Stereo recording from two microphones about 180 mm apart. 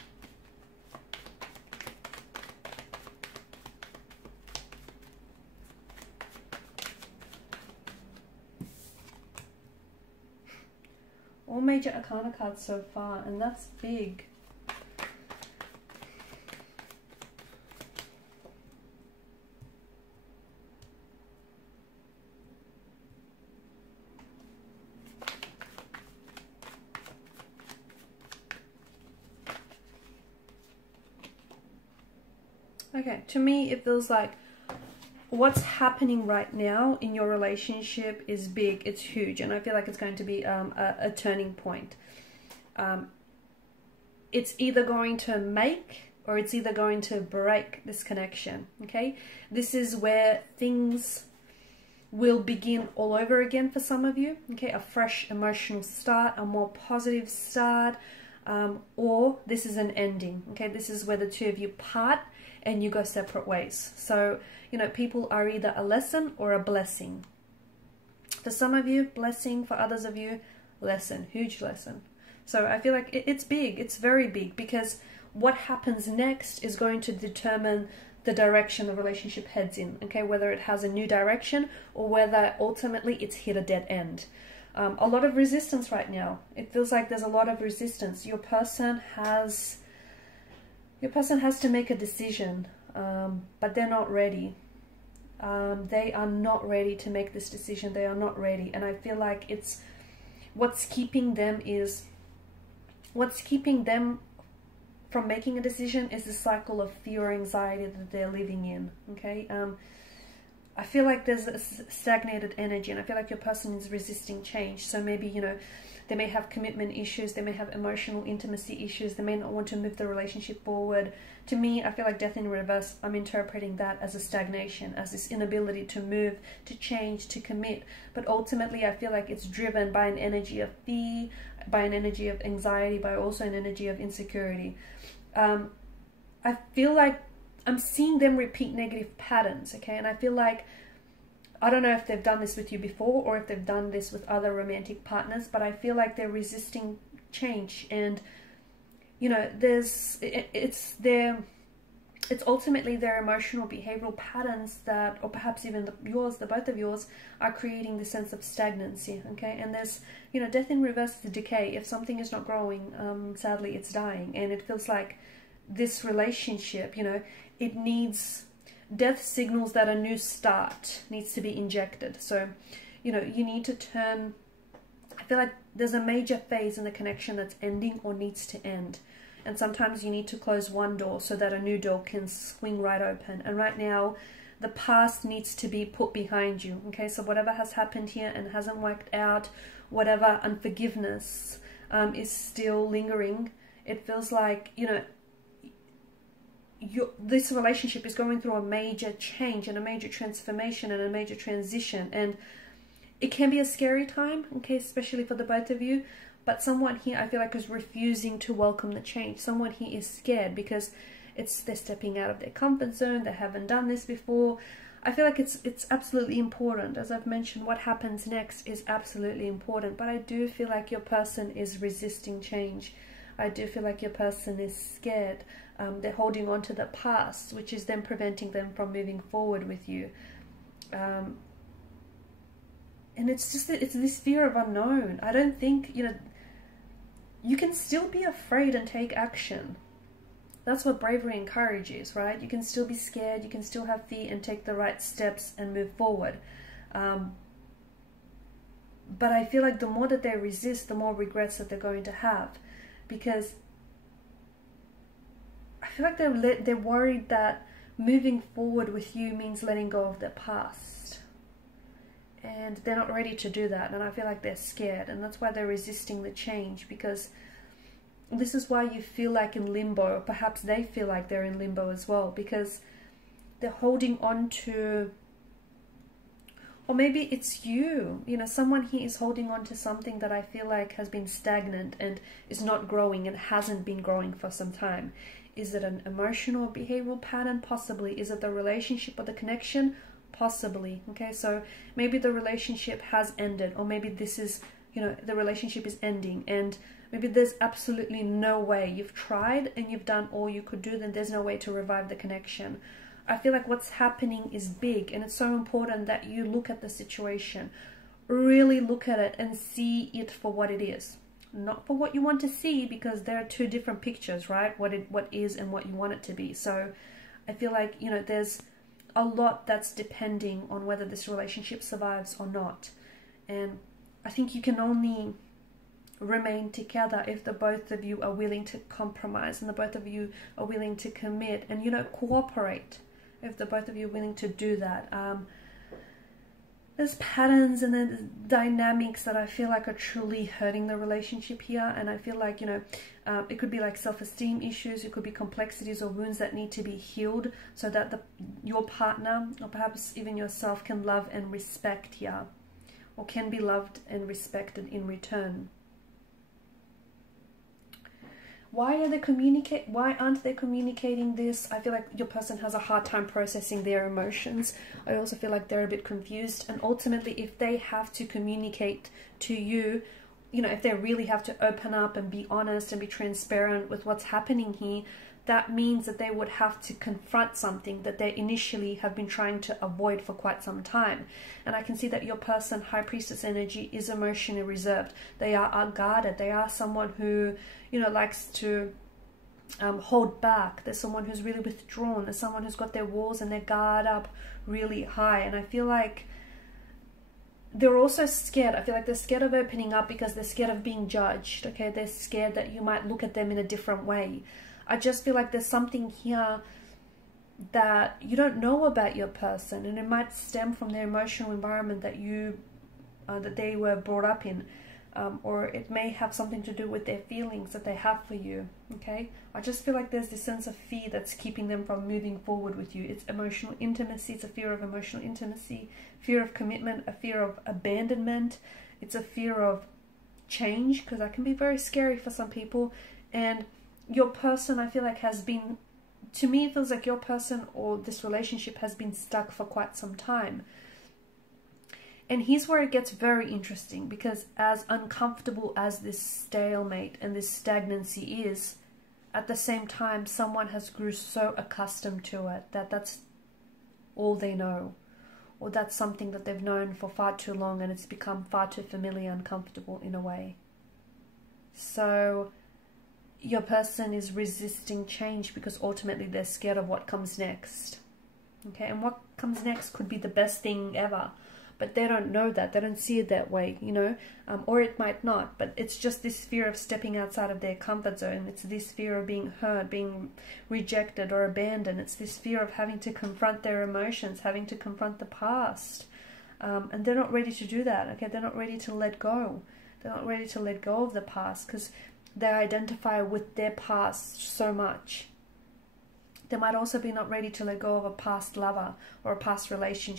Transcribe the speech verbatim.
All major arcana cards so far, and that's big. Okay, to me it feels like what's happening right now in your relationship is big, it's huge, and I feel like it's going to be um, a, a turning point. Um, it's either going to make or it's either going to break this connection, okay? This is where things will begin all over again for some of you, okay? A fresh emotional start, a more positive start, um, or this is an ending, okay? This is where the two of you part and you go separate ways. So, you know, people are either a lesson or a blessing. For some of you, blessing. For others of you, lesson, huge lesson. So I feel like it's big, it's very big, because what happens next is going to determine the direction the relationship heads in, okay? Whether it has a new direction or whether ultimately it's hit a dead end. Um, a lot of resistance right now. It feels like there's a lot of resistance. Your person has... Your person has to make a decision, um, but they're not ready. Um, they are not ready to make this decision. They are not ready. And I feel like it's what's keeping them is, what's keeping them from making a decision is the cycle of fear or anxiety that they're living in, okay? Um, I feel like there's a stagnated energy, and I feel like your person is resisting change. So maybe, you know, they may have commitment issues, they may have emotional intimacy issues, they may not want to move the relationship forward. To me, I feel like death in reverse, I'm interpreting that as a stagnation, as this inability to move, to change, to commit. But ultimately, I feel like it's driven by an energy of fear, by an energy of anxiety, by also an energy of insecurity. Um, I feel like I'm seeing them repeat negative patterns, okay? And I feel like, I don't know if they've done this with you before or if they've done this with other romantic partners, but I feel like they're resisting change. And, you know, there's, it, it's their, it's ultimately their emotional behavioral patterns that, or perhaps even the, yours, the both of yours, are creating this sense of stagnancy, okay? And there's, you know, death in reverse is decay. If something is not growing, um, sadly, it's dying. And it feels like this relationship, you know, it needs... Death signals that a new start needs to be injected. So, you know, you need to turn... I feel like there's a major phase in the connection that's ending or needs to end. And sometimes you need to close one door so that a new door can swing right open. And right now, the past needs to be put behind you. Okay, so whatever has happened here and hasn't worked out, whatever unforgiveness um, is still lingering, it feels like, you know, Your, this relationship is going through a major change and a major transformation and a major transition, and it can be a scary time, okay, especially for the both of you. But someone here, I feel like, is refusing to welcome the change. Someone here is scared because it's they're stepping out of their comfort zone. They haven't done this before. I feel like it's it's absolutely important. As I've mentioned, what happens next is absolutely important. But I do feel like your person is resisting change. I do feel like your person is scared. Um, they're holding on to the past, which is then preventing them from moving forward with you. Um, and it's just, it's this fear of unknown. I don't think, you know, you can still be afraid and take action. That's what bravery and courage is, right? You can still be scared, you can still have fear and take the right steps and move forward. Um, but I feel like the more that they resist, the more regrets that they're going to have. Because I feel like they're, let, they're worried that moving forward with you means letting go of their past. And they're not ready to do that. And I feel like they're scared. And that's why they're resisting the change. Because this is why you feel like in limbo. Or perhaps they feel like they're in limbo as well. Because they're holding on to... Or maybe it's you. You know, someone here is holding on to something that I feel like has been stagnant and is not growing and hasn't been growing for some time. Is it an emotional or behavioral pattern? Possibly. Is it the relationship or the connection? Possibly. Okay, so maybe the relationship has ended, or maybe this is, you know, the relationship is ending, and maybe there's absolutely no way. You've tried and you've done all you could do, then there's no way to revive the connection. I feel like what's happening is big, and it's so important that you look at the situation. Really look at it and see it for what it is. Not for what you want to see, because there are two different pictures, right? What it what is and what you want it to be. So I feel like, you know, there's a lot that's depending on whether this relationship survives or not. And I think you can only remain together if the both of you are willing to compromise, and the both of you are willing to commit and, you know, cooperate. If the both of you are willing to do that. Um, there's patterns and then dynamics that I feel like are truly hurting the relationship here. And I feel like, you know, uh, it could be like self-esteem issues. It could be complexities or wounds that need to be healed so that the your partner, or perhaps even yourself, can love and respect here. Or can be loved and respected in return. Why are they communicate? Why aren't they communicating this? I feel like your person has a hard time processing their emotions. I also feel like they're a bit confused. And ultimately, if they have to communicate to you, you know, if they really have to open up and be honest and be transparent with what's happening here, that means that they would have to confront something that they initially have been trying to avoid for quite some time. And I can see that your person, High Priestess energy, is emotionally reserved. They are unguarded. They are someone who, you know, likes to um, hold back. There's someone who's really withdrawn. There's someone who's got their walls and their guard up really high. And I feel like they're also scared. I feel like they're scared of opening up because they're scared of being judged. Okay, they're scared that you might look at them in a different way. I just feel like there's something here that you don't know about your person, and it might stem from their emotional environment that you, uh, that they were brought up in, um, or it may have something to do with their feelings that they have for you. Okay, I just feel like there's this sense of fear that's keeping them from moving forward with you. It's emotional intimacy. It's a fear of emotional intimacy, fear of commitment, a fear of abandonment. It's a fear of change, because that can be very scary for some people. And your person, I feel like, has been, to me it feels like your person or this relationship has been stuck for quite some time. And here's where it gets very interesting, because as uncomfortable as this stalemate and this stagnancy is, at the same time someone has grew so accustomed to it that that's all they know, or that's something that they've known for far too long, and it's become far too familiar and comfortable in a way. So your person is resisting change because ultimately they're scared of what comes next. Okay, and what comes next could be the best thing ever, but they don't know that. They don't see it that way, you know, um, or it might not, but it's just this fear of stepping outside of their comfort zone. It's this fear of being hurt, being rejected or abandoned. It's this fear of having to confront their emotions, having to confront the past, um, and they're not ready to do that. Okay, they're not ready to let go. They're not ready to let go of the past because they identify with their past so much. They might also be not ready to let go of a past lover or a past relationship.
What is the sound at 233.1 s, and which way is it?
A woman's voice, 55° left (ahead or behind).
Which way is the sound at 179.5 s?
50° left (ahead or behind).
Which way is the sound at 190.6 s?
50° left (ahead or behind).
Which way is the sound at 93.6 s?
55° left (ahead or behind).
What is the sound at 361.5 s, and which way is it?
Speech, 45° left (ahead or behind).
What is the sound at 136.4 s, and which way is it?
A woman's voice, 50° left (ahead or behind).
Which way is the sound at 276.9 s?
50° left (ahead or behind).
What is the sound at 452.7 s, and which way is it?
Speech, 45° left (ahead or behind).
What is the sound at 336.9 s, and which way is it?
A woman's voice, 50° left (ahead or behind).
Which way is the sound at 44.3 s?
50° left (ahead or behind).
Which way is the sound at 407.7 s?
45° left (ahead or behind).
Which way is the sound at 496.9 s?
50° left (ahead or behind).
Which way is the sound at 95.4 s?
50° left (ahead or behind).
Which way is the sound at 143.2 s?
50° left (ahead or behind).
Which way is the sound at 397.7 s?
45° left (ahead or behind).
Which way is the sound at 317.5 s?
50° left (ahead or behind).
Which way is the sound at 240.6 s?
50° left (ahead or behind).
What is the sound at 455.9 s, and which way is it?
Speech, 45° left (ahead or behind).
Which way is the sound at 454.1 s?
45° left (ahead or behind).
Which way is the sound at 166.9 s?
50° left (ahead or behind).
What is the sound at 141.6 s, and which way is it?
Speech, 50° left (ahead or behind).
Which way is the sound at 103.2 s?
50° left (ahead or behind).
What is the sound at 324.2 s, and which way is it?
Speech, 50° left (ahead or behind).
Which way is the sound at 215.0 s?
50° left (ahead or behind).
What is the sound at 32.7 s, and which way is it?
A woman's voice, 50° left (ahead or behind).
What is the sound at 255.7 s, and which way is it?
A woman's voice, 50° left (ahead or behind).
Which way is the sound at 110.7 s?
50° left (ahead or behind).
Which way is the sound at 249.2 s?
50° left (ahead or behind).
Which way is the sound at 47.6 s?
50° left (ahead or behind).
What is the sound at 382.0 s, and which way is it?
A woman's voice, 45° left (ahead or behind).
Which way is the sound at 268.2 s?
50° left (ahead or behind).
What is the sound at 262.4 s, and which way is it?
A woman's voice, 50° left (ahead or behind).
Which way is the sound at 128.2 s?
50° left (ahead or behind).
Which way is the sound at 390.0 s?
40° left (ahead or behind).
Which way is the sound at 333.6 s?
50° left (ahead or behind).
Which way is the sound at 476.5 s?
45° left (ahead or behind).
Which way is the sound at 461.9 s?
45° left (ahead or behind).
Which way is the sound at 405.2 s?
45° left (ahead or behind).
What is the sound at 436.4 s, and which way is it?
Speech, 50° left (ahead or behind).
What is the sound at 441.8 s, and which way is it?
Speech, 45° left (ahead or behind).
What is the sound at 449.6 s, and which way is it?
Speech, 45° left (ahead or behind).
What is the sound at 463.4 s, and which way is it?
Speech, 45° left (ahead or behind).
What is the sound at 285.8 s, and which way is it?
Speech, 50° left (ahead or behind).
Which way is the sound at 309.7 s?
50° left (ahead or behind).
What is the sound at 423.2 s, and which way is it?
Speech, 45° left (ahead or behind).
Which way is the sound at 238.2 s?
50° left (ahead or behind).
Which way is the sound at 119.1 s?
50° left (ahead or behind).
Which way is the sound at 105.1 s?
55° left (ahead or behind).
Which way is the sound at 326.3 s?
50° left (ahead or behind).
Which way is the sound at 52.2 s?
45° left (ahead or behind).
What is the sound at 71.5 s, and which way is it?
A woman's voice, 50° left (ahead or behind).